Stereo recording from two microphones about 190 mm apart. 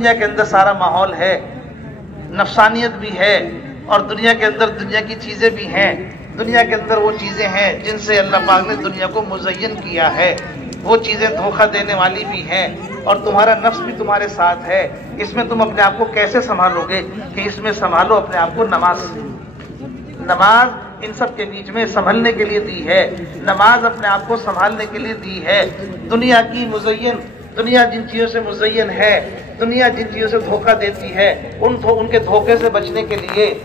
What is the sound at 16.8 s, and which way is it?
A man's voice, 10° left (ahead or behind).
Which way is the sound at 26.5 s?
20° right (ahead or behind).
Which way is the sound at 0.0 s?
5° right (ahead or behind).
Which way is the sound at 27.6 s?
45° right (ahead or behind).